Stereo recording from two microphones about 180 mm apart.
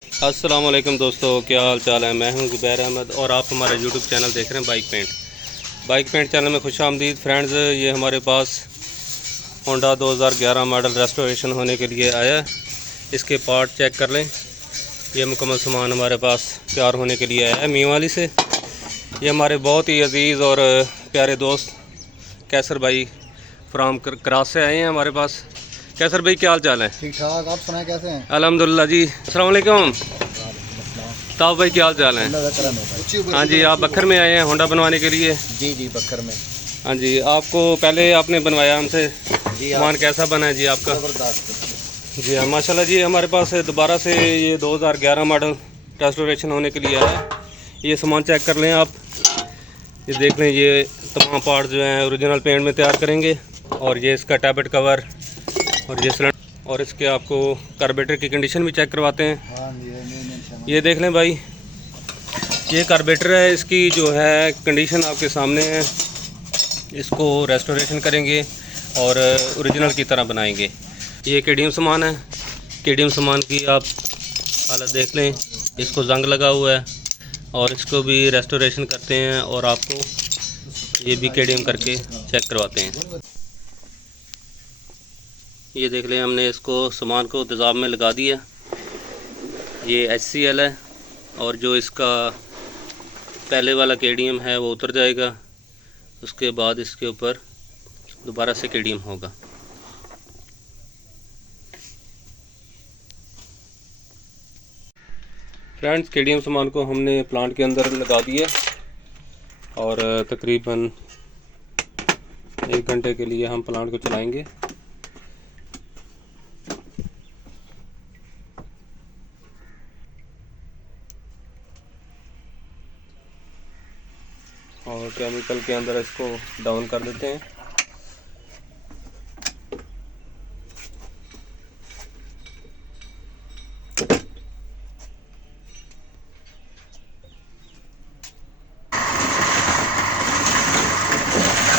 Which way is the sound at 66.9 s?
Centre (ahead or behind).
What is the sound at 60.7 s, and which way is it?
Speech, centre (ahead or behind).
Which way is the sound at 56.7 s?
5° left (ahead or behind).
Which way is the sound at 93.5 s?
5° right (ahead or behind).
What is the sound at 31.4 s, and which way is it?
Speech, 5° right (ahead or behind).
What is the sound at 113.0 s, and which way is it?
Speech, 15° left (ahead or behind).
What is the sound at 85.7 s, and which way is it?
Speech, 10° right (ahead or behind).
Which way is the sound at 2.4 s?
15° left (ahead or behind).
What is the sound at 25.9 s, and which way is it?
Speech, 5° right (ahead or behind).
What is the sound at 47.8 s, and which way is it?
Speech, 5° right (ahead or behind).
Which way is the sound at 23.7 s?
10° left (ahead or behind).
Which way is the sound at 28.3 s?
5° right (ahead or behind).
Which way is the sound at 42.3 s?
5° left (ahead or behind).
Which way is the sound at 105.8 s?
5° left (ahead or behind).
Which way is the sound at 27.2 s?
25° right (ahead or behind).